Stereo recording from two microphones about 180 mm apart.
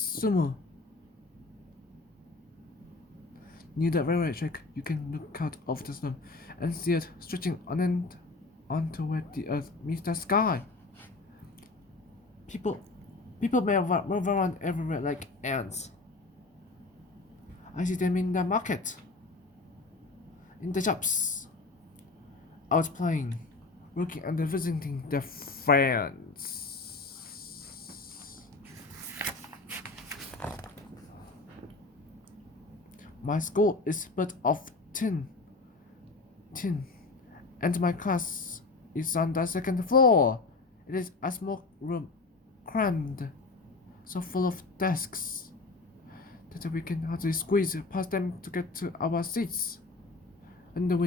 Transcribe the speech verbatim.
Sumo. Near the railway track, you can look out of the snow and see it stretching on and on to where the earth meets the sky. People, people may move around everywhere like ants. I see them in the market, in the shops, out playing, working and visiting their friends. My school is built of tin, tin, and my class is on the second floor. It is a small room, crammed, so full of desks that we can hardly squeeze past them to get to our seats. And the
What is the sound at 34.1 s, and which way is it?
Speech, 45° left (ahead or behind).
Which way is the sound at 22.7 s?
45° left (ahead or behind).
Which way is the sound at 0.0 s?
55° left (ahead or behind).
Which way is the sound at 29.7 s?
10° right (ahead or behind).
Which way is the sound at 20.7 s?
45° left (ahead or behind).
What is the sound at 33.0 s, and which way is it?
Speech, 45° left (ahead or behind).